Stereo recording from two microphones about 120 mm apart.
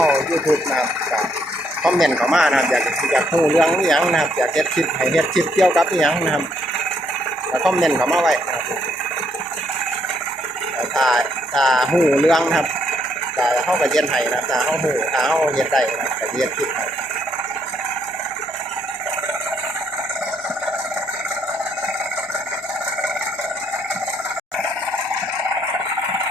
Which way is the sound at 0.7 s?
5° right (ahead or behind).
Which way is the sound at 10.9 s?
Centre (ahead or behind).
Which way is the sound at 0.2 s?
25° right (ahead or behind).